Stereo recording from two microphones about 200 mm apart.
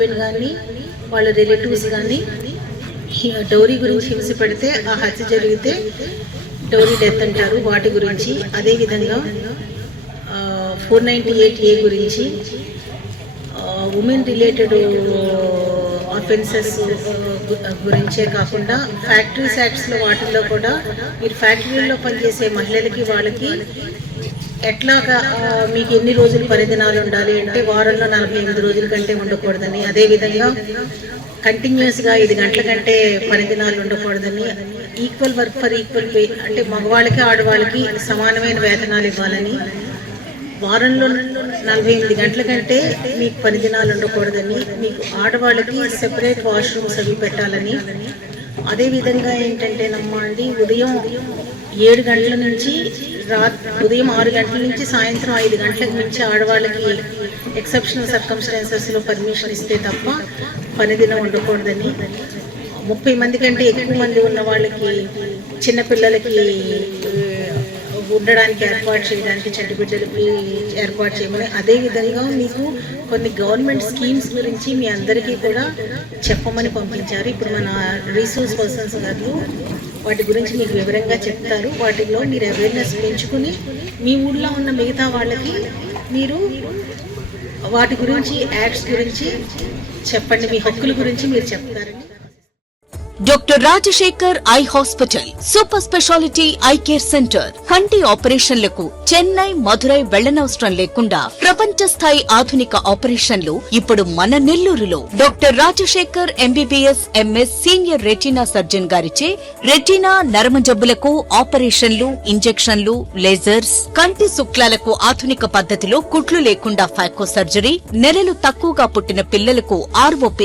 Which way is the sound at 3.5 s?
50° right (ahead or behind).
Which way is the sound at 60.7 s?
55° right (ahead or behind).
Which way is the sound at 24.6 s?
55° right (ahead or behind).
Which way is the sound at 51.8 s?
50° right (ahead or behind).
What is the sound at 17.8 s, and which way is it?
A woman's voice, 55° right (ahead or behind).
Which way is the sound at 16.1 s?
50° right (ahead or behind).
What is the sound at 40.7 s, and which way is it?
A woman's voice, 55° right (ahead or behind).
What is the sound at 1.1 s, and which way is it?
A woman's voice, 50° right (ahead or behind).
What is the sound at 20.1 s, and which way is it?
A man's voice, 50° right (ahead or behind).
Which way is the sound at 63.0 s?
50° right (ahead or behind).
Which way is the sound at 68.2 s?
50° right (ahead or behind).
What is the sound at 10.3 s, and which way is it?
Speech, 50° right (ahead or behind).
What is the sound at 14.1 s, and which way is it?
A woman's voice, 50° right (ahead or behind).